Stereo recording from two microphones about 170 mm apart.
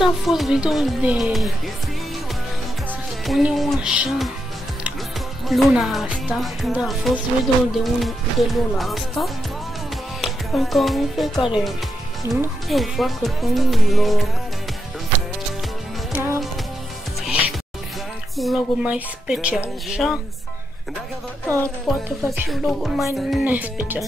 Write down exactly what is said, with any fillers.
a fost videoul de unii așa luna asta, da, a fost videoul de, un, de luna asta, pentru că în fiecare nu eu fac un vlog, da, vloguri mai speciale, așa, dar poate fac și vloguri mai nespeciale.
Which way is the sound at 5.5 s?
Centre (ahead or behind).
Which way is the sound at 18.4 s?
5° right (ahead or behind).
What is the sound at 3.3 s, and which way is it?
Speech, centre (ahead or behind).